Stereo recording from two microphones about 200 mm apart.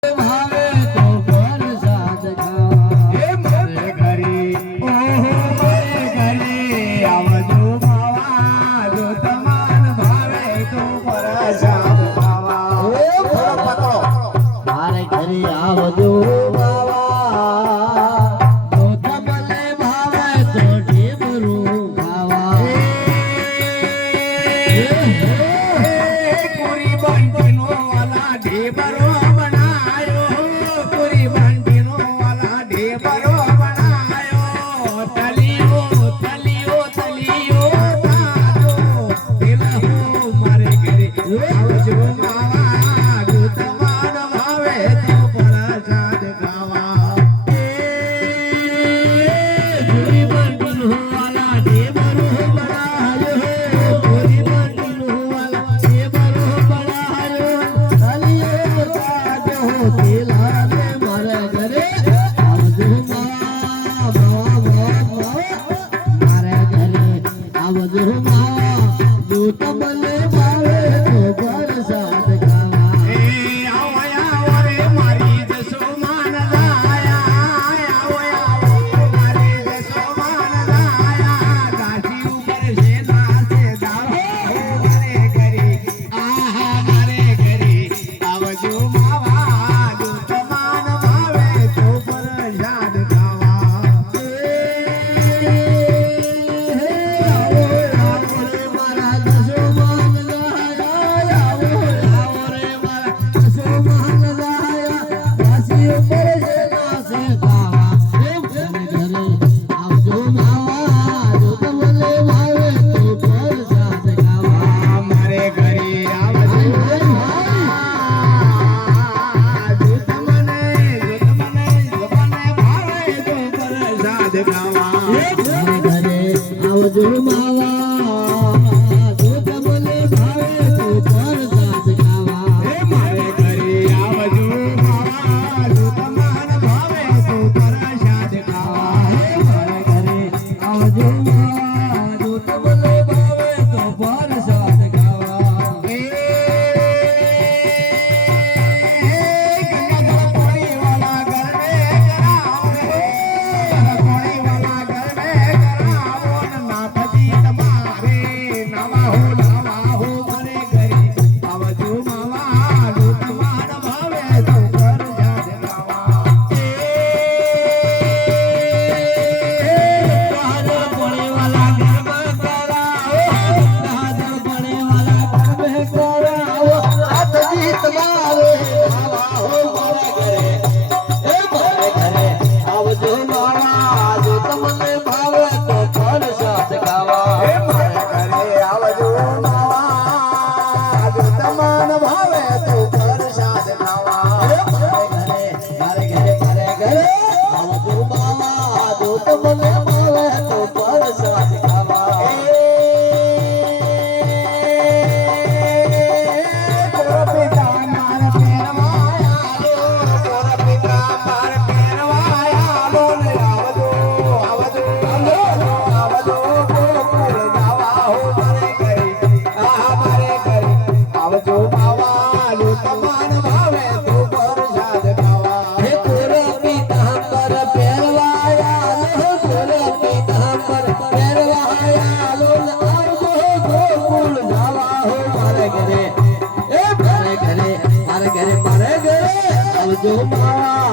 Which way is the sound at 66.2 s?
50° left (ahead or behind).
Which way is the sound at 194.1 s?
25° left (ahead or behind).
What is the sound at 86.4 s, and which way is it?
Music, 35° left (ahead or behind).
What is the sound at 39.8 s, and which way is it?
Music, 80° left.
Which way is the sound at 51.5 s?
80° left.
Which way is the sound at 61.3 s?
60° left (ahead or behind).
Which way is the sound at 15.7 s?
40° left (ahead or behind).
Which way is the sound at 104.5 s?
65° left (ahead or behind).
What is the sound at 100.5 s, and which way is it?
Music, 45° left (ahead or behind).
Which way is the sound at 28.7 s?
85° left.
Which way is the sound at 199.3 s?
35° left (ahead or behind).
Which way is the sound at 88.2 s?
45° left (ahead or behind).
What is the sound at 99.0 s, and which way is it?
Music, 70° left (ahead or behind).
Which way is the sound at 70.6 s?
70° left (ahead or behind).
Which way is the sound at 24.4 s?
85° left.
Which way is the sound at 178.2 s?
20° left (ahead or behind).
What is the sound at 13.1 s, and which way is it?
Music, 15° left (ahead or behind).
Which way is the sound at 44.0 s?
90° left.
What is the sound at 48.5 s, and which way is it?
Music, 85° left.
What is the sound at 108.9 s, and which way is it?
Music, 25° right (ahead or behind).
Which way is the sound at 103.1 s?
45° left (ahead or behind).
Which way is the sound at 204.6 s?
35° left (ahead or behind).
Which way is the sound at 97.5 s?
40° left (ahead or behind).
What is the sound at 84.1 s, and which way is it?
Music, 55° left (ahead or behind).